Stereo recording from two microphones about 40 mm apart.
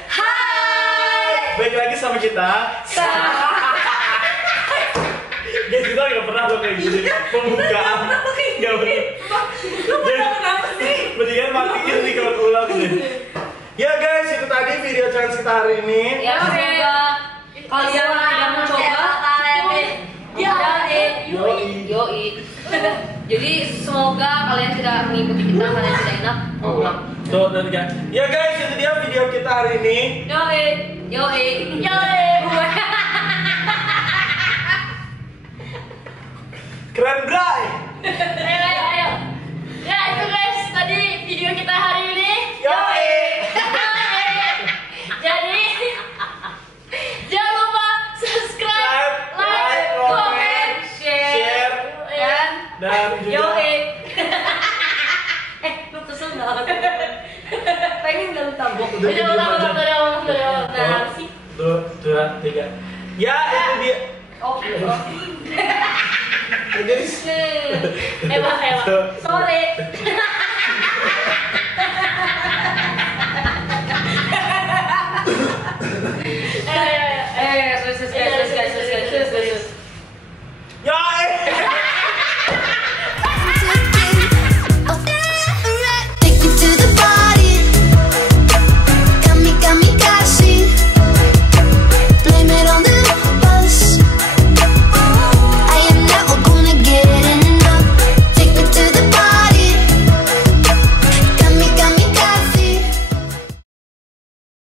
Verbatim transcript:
Hai. Balik lagi sama kita. Guys, kita nggak pernah lo kayak gini. Pembukaan. Nggak pernah. Lu pada kenapa sih? Mendingan matiin nih kalau ulang deh. Ya guys, itu tadi video challenge kita hari ini. Ya semoga kalian tidak mencoba. Ya, yoi, yoi. Jadi semoga kalian tidak mengikuti kita, kalian tidak enak. Oh, ulang. Tuh, dan tiga. Ya guys, itu dia video kita hari ini. Yoi, yoi, yoi. Keren, Bray. Ayo, ayo, ayo. Ya itu guys, tadi video kita hari ini. Yoi. Jadi jangan lupa subscribe, like, comment, share, dan dan juga. Yoi. Eh, lu kesel nggak? Pengen nggak lu tabok? Udah, udah, udah, udah, udah, udah. Tuh, dua, tiga. Ya itu dia. Oke. Guys. Ewa, ewa. Sorry.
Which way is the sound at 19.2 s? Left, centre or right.
Centre.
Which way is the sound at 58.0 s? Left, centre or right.
Centre.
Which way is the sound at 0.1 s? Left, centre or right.
Centre.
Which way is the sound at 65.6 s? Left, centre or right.
Centre.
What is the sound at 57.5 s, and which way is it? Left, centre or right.
Chuckle, centre.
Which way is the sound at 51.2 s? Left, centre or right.
Centre.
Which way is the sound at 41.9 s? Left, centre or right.
Centre.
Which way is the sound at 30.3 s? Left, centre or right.
Centre.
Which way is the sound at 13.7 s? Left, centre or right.
Centre.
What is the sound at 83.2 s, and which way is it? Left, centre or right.
Snicker, centre.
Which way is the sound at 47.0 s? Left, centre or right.
Centre.